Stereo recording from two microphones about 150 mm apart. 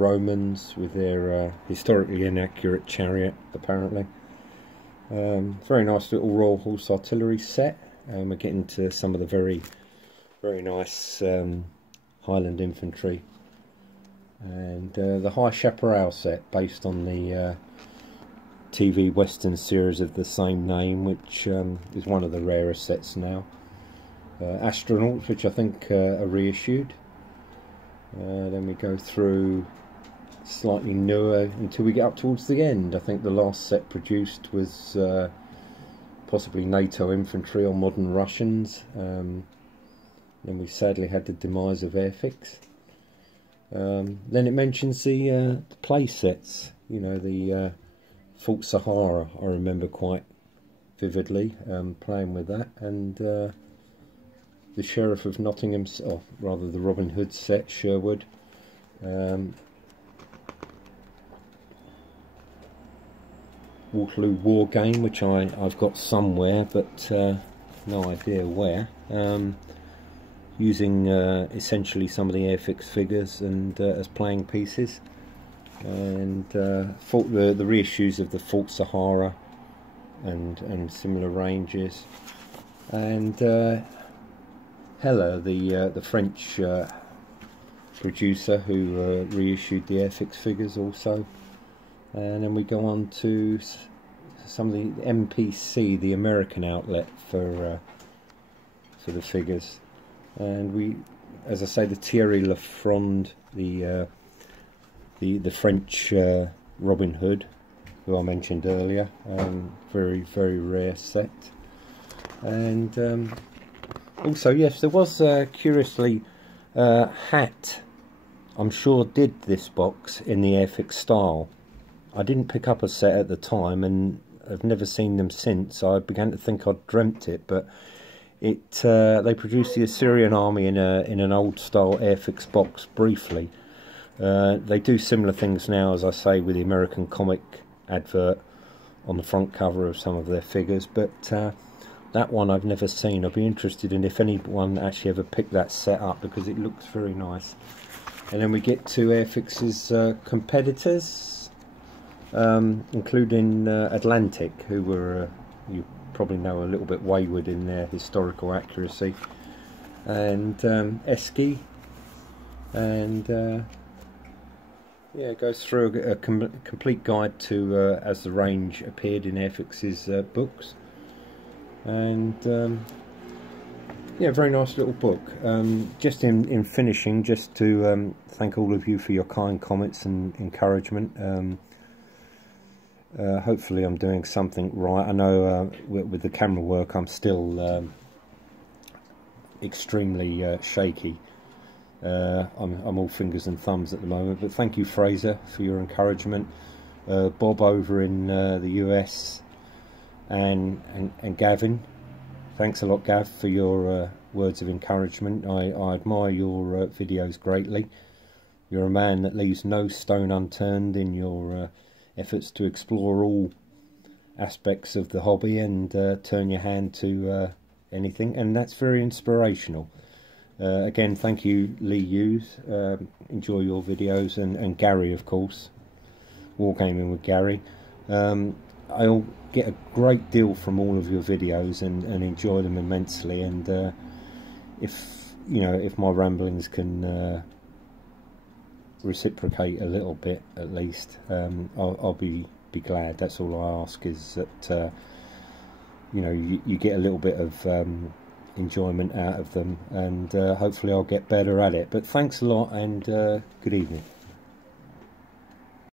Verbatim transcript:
Romans with their uh, historically inaccurate chariot, apparently. Um, very nice little Royal Horse Artillery set. Um, we're getting to some of the very, very nice um, Highland Infantry. And uh, the High Chaparral set, based on the uh, T V Western series of the same name, which um, is one of the rarest sets now. Uh, Astronauts, which I think uh, are reissued. Uh, then we go through slightly newer until we get up towards the end. I think the last set produced was uh, possibly NATO infantry or modern Russians. Um, then we sadly had the demise of Airfix. Um, then it mentions the, uh, the play sets, you know, the uh, Fort Sahara, I remember quite vividly um, playing with that, and uh, the Sheriff of Nottingham, or rather the Robin Hood set, Sherwood. Um, Waterloo War Game, which I, I've got somewhere, but uh, no idea where. Um, using uh, essentially some of the Airfix figures and uh, as playing pieces. And uh, for the, the reissues of the Fort Sahara and, and similar ranges. And uh, Heller, the, uh, the French uh, producer who uh, reissued the Airfix figures also. And then we go on to some of the M P C, the American outlet for uh, for the figures. And we, as I say, the Thierry Lafronde, the uh, the the French uh, Robin Hood, who I mentioned earlier, um, very very rare set. And um, also, yes, there was uh, curiously uh, Hat. I'm sure did this box in the Airfix style. I didn't pick up a set at the time, and I've never seen them since. I began to think I'd dreamt it, but it uh, they produced the Assyrian army in a in an old style Airfix box briefly. Uh, they do similar things now, as I say, with the American comic advert on the front cover of some of their figures, but uh, that one I've never seen. I'd be interested in if anyone actually ever picked that set up, because it looks very nice. And then we get to Airfix's uh, competitors. Um, including uh, Atlantic, who were, uh, you probably know, a little bit wayward in their historical accuracy, and um, Esky, and uh, yeah, it goes through a, a com complete guide to uh, as the range appeared in Airfix's uh, books, and um, yeah, very nice little book. Um, just in, in finishing, just to um, thank all of you for your kind comments and encouragement. Um, Uh, hopefully I'm doing something right. I know uh, with, with the camera work I'm still um, extremely uh, shaky. Uh, I'm, I'm all fingers and thumbs at the moment, but thank you, Fraser, for your encouragement. Uh, Bob over in uh, the U S, and, and and Gavin, thanks a lot, Gav, for your uh, words of encouragement. I, I admire your uh, videos greatly. You're a man that leaves no stone unturned in your uh, efforts to explore all aspects of the hobby and uh, turn your hand to uh, anything, and that's very inspirational. Uh, again, thank you, Lee Hughes. Um, enjoy your videos, and, and Gary, of course, Wargaming with Gary. Um, I'll get a great deal from all of your videos and, and enjoy them immensely, and uh, if you know if my ramblings can uh, reciprocate a little bit, at least, um, I'll, I'll be be glad. That's all I ask, is that uh, you know you, you get a little bit of um, enjoyment out of them, and uh, hopefully I'll get better at it. But thanks a lot, and uh, good evening.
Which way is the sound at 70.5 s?
40° left (ahead or behind).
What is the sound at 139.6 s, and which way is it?
Speech, 30° left (ahead or behind).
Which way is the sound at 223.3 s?
30° left (ahead or behind).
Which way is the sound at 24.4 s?
30° left (ahead or behind).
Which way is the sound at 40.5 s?
35° left (ahead or behind).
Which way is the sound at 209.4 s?
30° left (ahead or behind).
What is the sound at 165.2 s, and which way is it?
Speech, 35° left (ahead or behind).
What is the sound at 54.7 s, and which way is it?
Speech, 35° left (ahead or behind).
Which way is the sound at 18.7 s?
35° left (ahead or behind).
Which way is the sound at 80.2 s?
30° left (ahead or behind).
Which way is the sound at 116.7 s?
35° left (ahead or behind).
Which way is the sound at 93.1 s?
35° left (ahead or behind).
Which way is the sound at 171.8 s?
45° left (ahead or behind).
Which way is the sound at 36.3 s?
30° left (ahead or behind).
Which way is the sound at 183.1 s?
20° left (ahead or behind).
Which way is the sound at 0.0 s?
35° left (ahead or behind).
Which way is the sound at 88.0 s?
30° left (ahead or behind).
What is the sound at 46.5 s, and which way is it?
Speech, 35° left (ahead or behind).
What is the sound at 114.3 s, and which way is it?
Speech, 30° left (ahead or behind).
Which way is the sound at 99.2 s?
35° left (ahead or behind).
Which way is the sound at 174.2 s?
35° left (ahead or behind).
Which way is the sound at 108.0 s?
25° left (ahead or behind).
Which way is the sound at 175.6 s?
30° left (ahead or behind).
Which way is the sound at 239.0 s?
25° left (ahead or behind).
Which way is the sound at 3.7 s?
35° left (ahead or behind).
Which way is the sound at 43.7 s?
35° left (ahead or behind).